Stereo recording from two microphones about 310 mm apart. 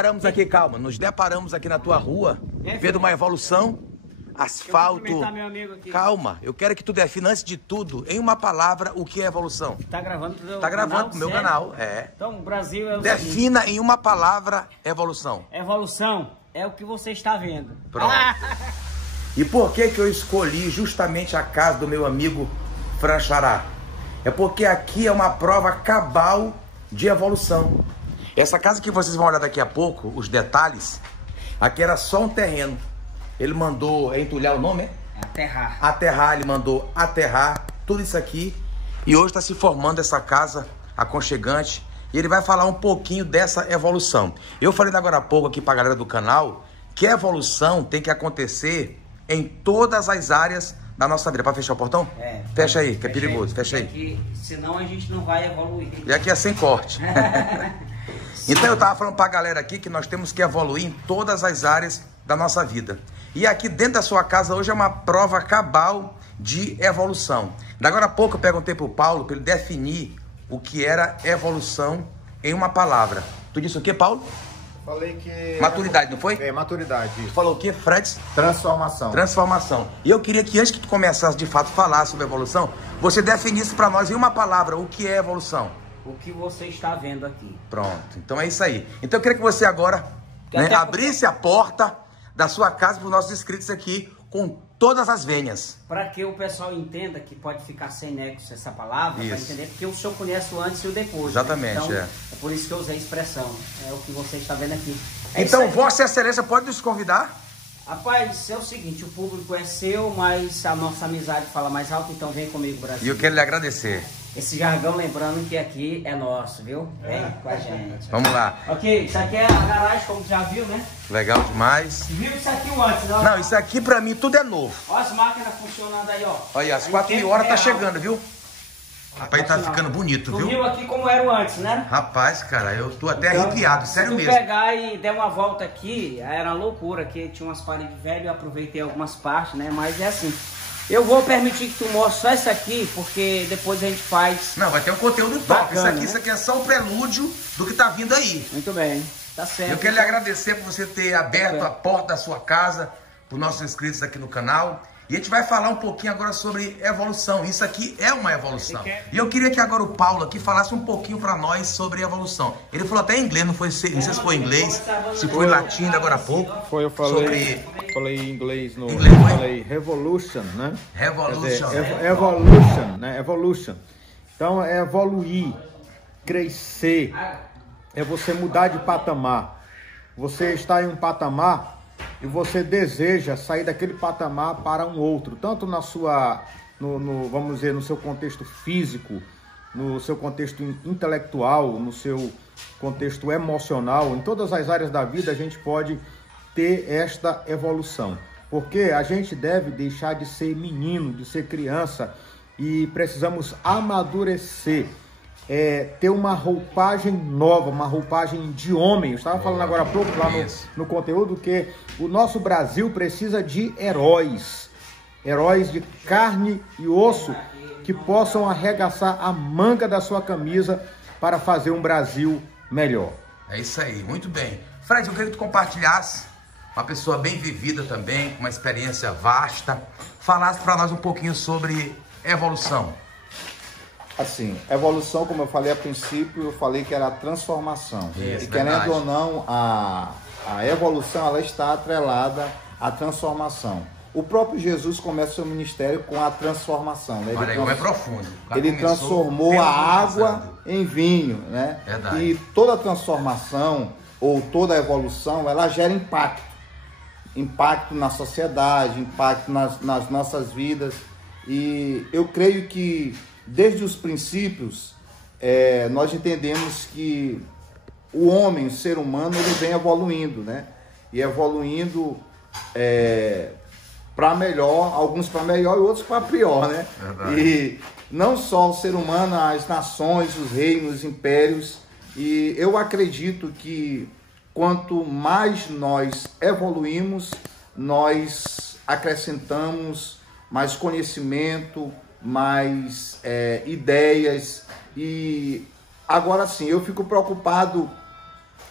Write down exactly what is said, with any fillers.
Paramos aqui, calma, nos deparamos aqui na tua rua, é, vendo uma evolução, asfalto. Eu meu amigo aqui. Calma, eu quero que tu defina antes de tudo, em uma palavra, o que é evolução. Tá gravando pro Tá gravando pro meu sério? canal, é. Então, o Brasil é o Defina seguinte. em uma palavra evolução. Evolução é o que você está vendo. Pronto. Ah! E por que que eu escolhi justamente a casa do meu amigo Fran Xará? É porque aqui é uma prova cabal de evolução. Essa casa que vocês vão olhar daqui a pouco, os detalhes, aqui era só um terreno. Ele mandou, é entulhar o nome, é? Aterrar. Aterrar, ele mandou aterrar tudo isso aqui. E hoje está se formando essa casa aconchegante. E ele vai falar um pouquinho dessa evolução. Eu falei agora há pouco aqui para a galera do canal que a evolução tem que acontecer em todas as áreas da nossa vida. Para fechar o portão? É. Fecha aí, que é perigoso. Aí. Fecha aí. Aqui, senão a gente não vai evoluir. E aqui é sem corte. Então eu tava falando pra galera aqui que nós temos que evoluir em todas as áreas da nossa vida. E aqui dentro da sua casa hoje é uma prova cabal de evolução. Da agora a pouco eu perguntei pro Paulo para ele definir o que era evolução em uma palavra. Tu disse o que, Paulo? Falei que... Maturidade, não foi? É, maturidade. Isso. Falou o que, Fred? Transformação. Transformação. E eu queria que antes que tu começasse de fato a falar sobre evolução, você definisse para nós em uma palavra o que é evolução. O que você está vendo aqui. Pronto, então é isso aí. Então eu queria que você agora né, abrisse a porta da sua casa para os nossos inscritos aqui com todas as venhas. Para que o pessoal entenda que pode ficar sem nexo essa palavra, para entender, porque o senhor conhece o antes e o depois. Exatamente, né? Então, é. é por isso que eu usei a expressão. É o que você está vendo aqui. É então, Vossa Excelência pode nos convidar? Rapaz, é o seguinte, o público é seu, mas a nossa amizade fala mais alto, então vem comigo, Brasil. E eu quero lhe agradecer. Esse jargão, lembrando que aqui é nosso, viu? Vem é. com a gente. Vamos lá. Ok, isso aqui é a garagem, como já viu, né? Legal demais. Viu isso aqui antes, não? Não, isso aqui pra mim tudo é novo. Olha as máquinas funcionando aí, ó. Olha, às quatro mil horas tá chegando, viu? Rapaz, tá ficando bonito, viu? Tu viu aqui como era o antes, né? Rapaz, cara, eu tô até então, arrepiado, sério mesmo. Se tu pegar e der uma volta aqui, era loucura, aqui tinha umas paredes velhas, eu aproveitei algumas partes, né? Mas é assim. Eu vou permitir que tu mostre só isso aqui, porque depois a gente faz... Não, vai ter um conteúdo top. Bacana, isso aqui, né? Isso aqui é só o prelúdio do que tá vindo aí. Muito bem, tá certo. Eu quero então lhe agradecer por você ter aberto tá a porta da sua casa para os nossos inscritos aqui no canal. E a gente vai falar um pouquinho agora sobre evolução. Isso aqui é uma evolução. Quer... E eu queria que agora o Paulo aqui falasse um pouquinho para nós sobre evolução. Ele falou até em inglês, não, foi, não sei se foi em inglês, se foi latim agora há pouco. Foi, eu falei, sobre... falei em inglês, no, inglês eu falei revolution, né? Revolution. Dizer, evolution, né? Evolution. Então é evoluir, crescer, é você mudar de patamar. Você está em um patamar e você deseja sair daquele patamar para um outro, tanto na sua, no, no, vamos dizer, no seu contexto físico, no seu contexto intelectual, no seu contexto emocional, em todas as áreas da vida a gente pode ter esta evolução, porque a gente deve deixar de ser menino, de ser criança e precisamos amadurecer, é, ter uma roupagem nova, uma roupagem de homem. Eu estava falando agora há pouco lá no, no conteúdo que o nosso Brasil precisa de heróis, heróis de carne e osso que possam arregaçar a manga da sua camisa para fazer um Brasil melhor. É isso aí, muito bem. Fred, eu queria que tu compartilhasse, uma pessoa bem vivida também, com uma experiência vasta, falasse para nós um pouquinho sobre evolução. Assim, evolução, como eu falei a princípio, eu falei que era a transformação. Isso, e querendo verdade. ou não, a, a evolução ela está atrelada à transformação. O próprio Jesus começa o seu ministério com a transformação. Né? Ele, Olha, trans... é profundo. ele transformou a água em vinho. Né? Verdade. E toda transformação ou toda evolução, ela gera impacto. Impacto na sociedade, impacto nas, nas nossas vidas. E eu creio que desde os princípios, é, nós entendemos que o homem, o ser humano, ele vem evoluindo, né? E evoluindo é, para melhor, alguns para melhor e outros para pior, né? Verdade. E não só o ser humano, as nações, os reinos, os impérios. E eu acredito que quanto mais nós evoluímos, nós acrescentamos mais conhecimento, mais é, ideias. E agora sim, eu fico preocupado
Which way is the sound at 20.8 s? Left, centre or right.
Centre.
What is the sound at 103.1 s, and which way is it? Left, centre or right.
A man's voice, centre.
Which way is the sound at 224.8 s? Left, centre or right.
Centre.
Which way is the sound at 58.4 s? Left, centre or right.
Centre.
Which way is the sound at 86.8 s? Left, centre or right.
Centre.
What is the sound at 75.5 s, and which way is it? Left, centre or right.
Speech, centre.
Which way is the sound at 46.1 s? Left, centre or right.
Centre.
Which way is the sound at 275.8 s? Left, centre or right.
Centre.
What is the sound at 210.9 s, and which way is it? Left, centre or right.
A man's voice, centre.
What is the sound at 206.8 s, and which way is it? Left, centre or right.
A man's voice, centre.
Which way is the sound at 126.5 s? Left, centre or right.
Centre.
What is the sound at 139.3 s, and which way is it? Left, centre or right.
Speech, centre.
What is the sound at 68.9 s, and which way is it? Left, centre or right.
Speech, centre.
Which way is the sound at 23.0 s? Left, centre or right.
Centre.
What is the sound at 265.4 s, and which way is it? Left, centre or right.
A man's voice, centre.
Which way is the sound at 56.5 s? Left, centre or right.
Centre.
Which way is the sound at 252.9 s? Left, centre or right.
Centre.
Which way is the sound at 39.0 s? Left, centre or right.
Left.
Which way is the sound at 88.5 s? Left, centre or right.
Centre.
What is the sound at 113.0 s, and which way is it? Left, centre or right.
A man's voice, centre.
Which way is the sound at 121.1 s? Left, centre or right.
Centre.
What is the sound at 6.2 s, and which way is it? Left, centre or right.
Speech, left.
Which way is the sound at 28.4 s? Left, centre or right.
Left.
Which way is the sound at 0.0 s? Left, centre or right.
Left.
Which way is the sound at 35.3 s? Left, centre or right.
Left.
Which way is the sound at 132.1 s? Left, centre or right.
Centre.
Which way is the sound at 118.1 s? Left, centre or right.
Centre.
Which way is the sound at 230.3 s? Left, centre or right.
Centre.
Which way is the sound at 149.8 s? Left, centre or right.
Centre.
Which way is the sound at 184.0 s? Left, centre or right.
Centre.